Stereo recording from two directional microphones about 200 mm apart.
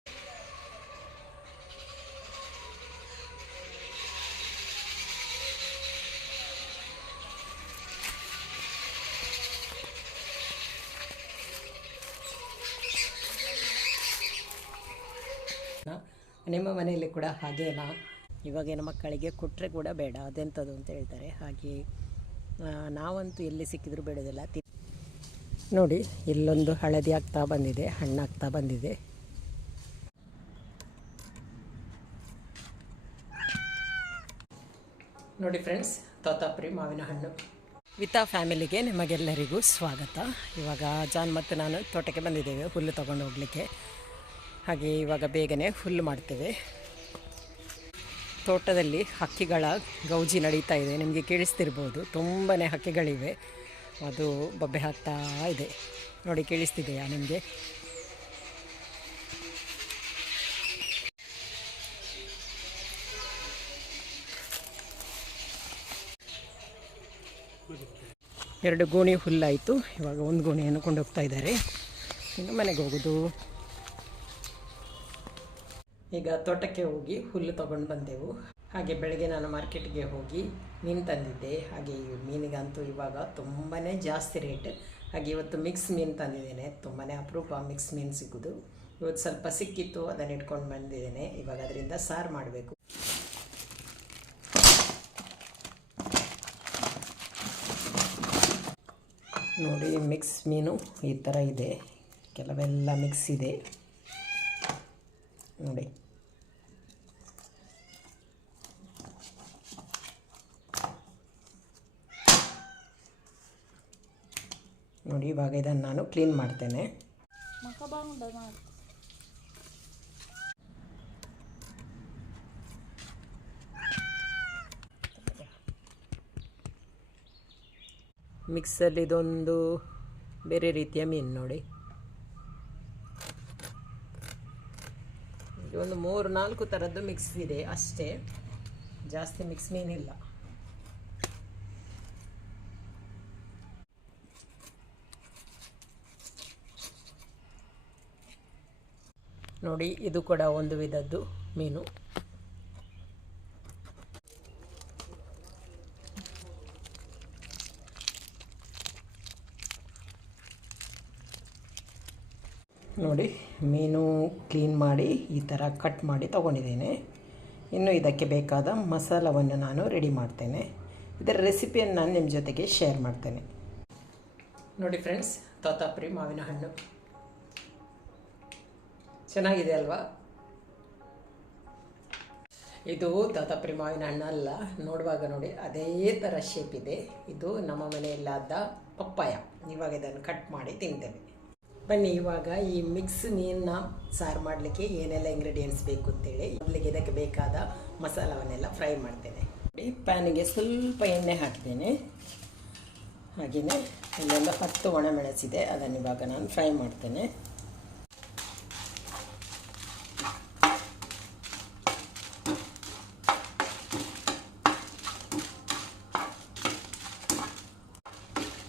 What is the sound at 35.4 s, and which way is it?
Speech, centre (ahead or behind).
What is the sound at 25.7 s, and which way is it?
Speech, 10° left (ahead or behind).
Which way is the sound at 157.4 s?
Centre (ahead or behind).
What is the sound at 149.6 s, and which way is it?
Speech, 10° right (ahead or behind).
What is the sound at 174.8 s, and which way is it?
Speech, centre (ahead or behind).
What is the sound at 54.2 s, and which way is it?
Speech, 15° left (ahead or behind).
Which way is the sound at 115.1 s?
10° left (ahead or behind).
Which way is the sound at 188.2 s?
Centre (ahead or behind).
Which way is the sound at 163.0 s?
15° left (ahead or behind).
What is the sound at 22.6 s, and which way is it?
Speech, 5° right (ahead or behind).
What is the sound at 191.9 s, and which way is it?
Speech, 5° right (ahead or behind).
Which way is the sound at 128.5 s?
10° left (ahead or behind).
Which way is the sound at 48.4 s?
10° left (ahead or behind).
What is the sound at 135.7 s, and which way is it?
Speech, 20° right (ahead or behind).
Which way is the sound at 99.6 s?
10° left (ahead or behind).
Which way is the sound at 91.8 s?
Centre (ahead or behind).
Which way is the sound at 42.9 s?
15° left (ahead or behind).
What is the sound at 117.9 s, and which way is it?
Frying, 20° left (ahead or behind).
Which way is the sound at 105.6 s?
5° left (ahead or behind).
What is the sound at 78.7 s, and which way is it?
Speech, centre (ahead or behind).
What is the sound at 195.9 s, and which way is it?
Speech, 5° right (ahead or behind).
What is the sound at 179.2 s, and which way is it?
Speech, centre (ahead or behind).